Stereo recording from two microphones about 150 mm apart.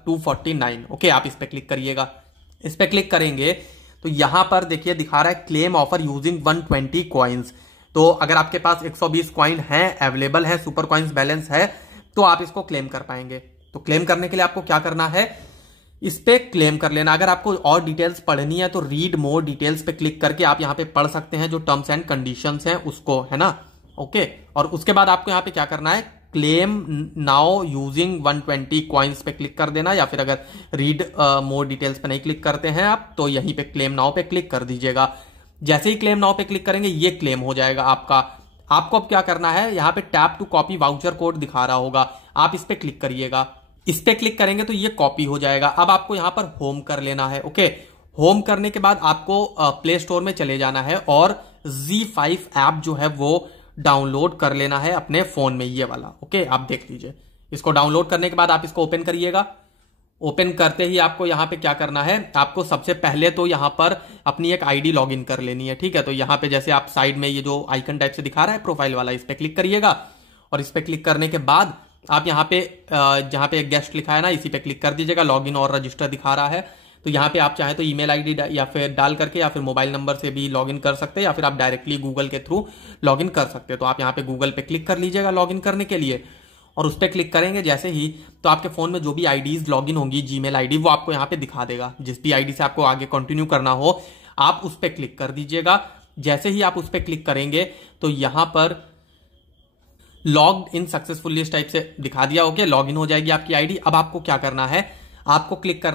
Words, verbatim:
To forty nine. Okay, आप इस पे क्लिक करिएगा। इस पे क्लिक करेंगे तो यहां पर देखिए दिखा रहा है claim offer using one twenty coins. तो अगर आपके पास एक सौ बीस कॉइन है, अवेलेबल है, सुपर कॉइन्स बैलेंस है, तो आप इसको क्लेम कर पाएंगे। तो क्लेम करने के लिए आपको क्या करना है, इस पे क्लेम कर लेना। अगर आपको और डिटेल्स पढ़नी है तो रीड मोर डिटेल्स पे क्लिक करके आप यहाँ पे पढ़ सकते हैं, जो टर्म्स एंड कंडीशंस हैं उसको, है ना। ओके, और उसके बाद आपको यहाँ पे क्या करना है, claim now using one twenty coins पे क्लिक कर देना, या फिर अगर रीड मोर डिटेल्स पे नहीं क्लिक करते हैं आप तो यहीं पे क्लेम नाउ पे क्लिक कर दीजिएगा। जैसे ही क्लेम नाउ पे क्लिक करेंगे ये क्लेम हो जाएगा आपका। आपको अब क्या करना है, यहाँ पे tap to copy voucher code दिखा रहा होगा, आप इस पे क्लिक करिएगा। इस पे क्लिक करेंगे तो ये कॉपी हो जाएगा। अब आपको यहाँ पर होम कर लेना है। ओके, होम करने के बाद आपको प्ले स्टोर में चले जाना है और ज़ी फाइव ऐप जो है वो डाउनलोड कर लेना है अपने फोन में, ये वाला। ओके, आप देख लीजिए। इसको डाउनलोड करने के बाद आप इसको ओपन करिएगा। ओपन करते ही आपको यहाँ पे क्या करना है, आपको सबसे पहले तो यहाँ पर अपनी एक आईडी लॉगिन कर लेनी है। ठीक है, तो यहाँ पे जैसे आप साइड में ये जो आइकन टाइप से दिखा रहा है प्रोफाइल वाला, इस पे क्लिक करिएगा। और इस पे क्लिक करने के बाद आप यहाँ पे जहाँ पे एक गेस्ट लिखा है ना, इसी पे क्लिक कर दीजिएगा। लॉगिन और रजिस्टर दिखा रहा है, तो यहाँ पे आप चाहे तो ईमेल आईडी या फिर डाल करके या फिर मोबाइल नंबर से भी लॉगिन कर सकते हैं, या फिर आप डायरेक्टली गूगल के थ्रू लॉगिन कर सकते हैं। तो आप यहाँ पे गूगल पे क्लिक कर लीजिएगा लॉगिन करने के लिए, और उस पर क्लिक करेंगे जैसे ही तो आपके फोन में जो भी आईडीज लॉगिन होंगी, जीमेल आईडी, वो आपको यहाँ पे दिखा देगा। जिस भी आईडी से आपको आगे कंटिन्यू करना हो आप उस पर क्लिक कर दीजिएगा। जैसे ही आप उस पर क्लिक करेंगे तो यहाँ पर लॉग्ड इन सक्सेसफुली इस टाइप से दिखा दिया। ओके, लॉगिन हो जाएगी आपकी आईडी। अब आपको क्या करना है, आपको क्लिक करना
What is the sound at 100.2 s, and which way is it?
A man's voice, 40° left (ahead or behind).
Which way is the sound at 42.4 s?
40° left (ahead or behind).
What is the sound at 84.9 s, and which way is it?
A man's voice, 40° left (ahead or behind).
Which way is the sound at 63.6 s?
45° left (ahead or behind).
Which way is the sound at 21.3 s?
35° left (ahead or behind).